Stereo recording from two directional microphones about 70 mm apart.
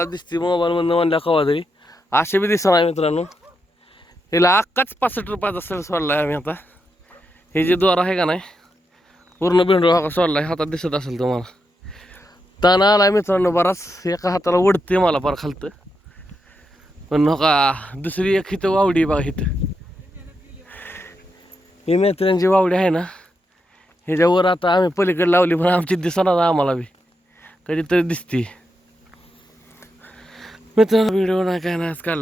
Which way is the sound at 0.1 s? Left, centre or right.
Left.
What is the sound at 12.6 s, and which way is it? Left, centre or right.
Speech, left.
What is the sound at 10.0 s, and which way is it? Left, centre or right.
Speech, left.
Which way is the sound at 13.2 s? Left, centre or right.
Left.